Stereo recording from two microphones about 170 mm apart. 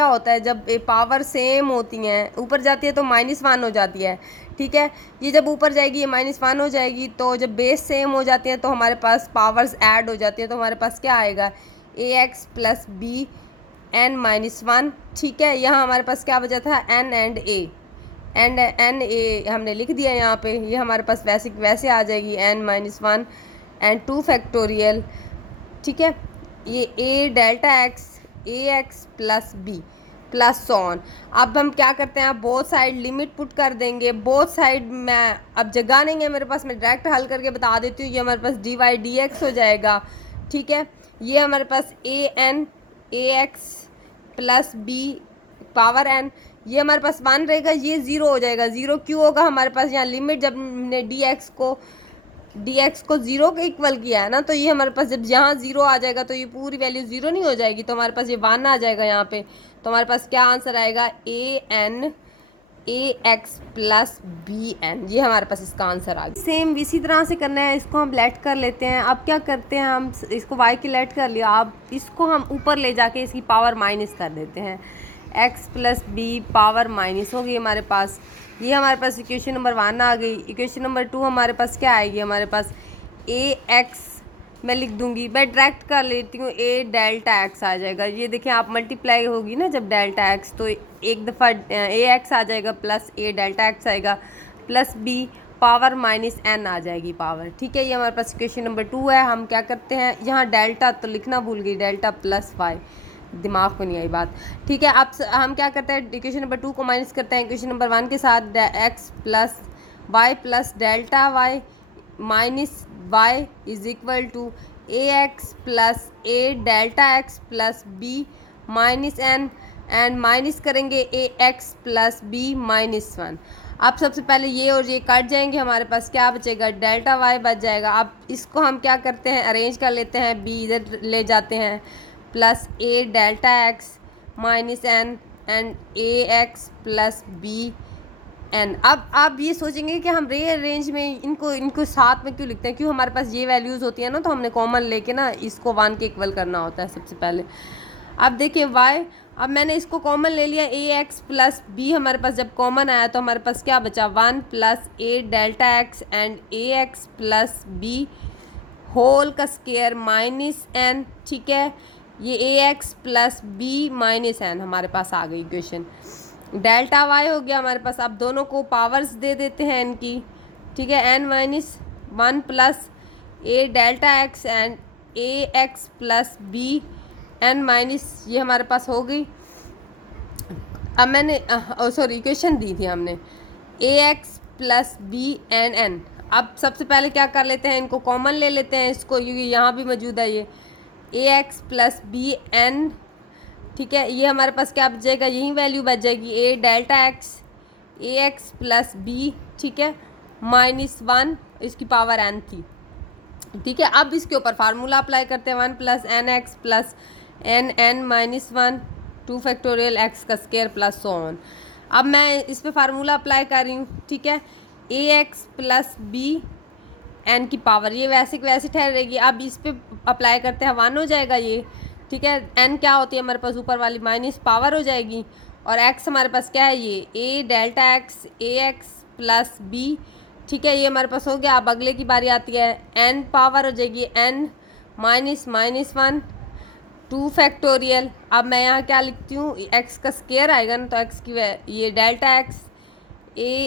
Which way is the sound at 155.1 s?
30° left (ahead or behind).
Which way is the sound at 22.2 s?
25° left (ahead or behind).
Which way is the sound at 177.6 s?
30° left (ahead or behind).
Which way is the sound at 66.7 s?
15° left (ahead or behind).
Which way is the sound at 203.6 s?
25° left (ahead or behind).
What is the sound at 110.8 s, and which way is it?
A woman's voice, 25° left (ahead or behind).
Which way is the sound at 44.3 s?
25° left (ahead or behind).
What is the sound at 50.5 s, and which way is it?
Speech, 10° left (ahead or behind).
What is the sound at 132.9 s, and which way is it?
A woman's voice, 30° left (ahead or behind).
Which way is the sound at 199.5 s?
30° left (ahead or behind).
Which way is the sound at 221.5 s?
30° left (ahead or behind).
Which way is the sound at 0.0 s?
20° left (ahead or behind).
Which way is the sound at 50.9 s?
25° left (ahead or behind).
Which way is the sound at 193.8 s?
30° left (ahead or behind).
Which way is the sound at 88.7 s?
15° left (ahead or behind).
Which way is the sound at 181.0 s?
25° left (ahead or behind).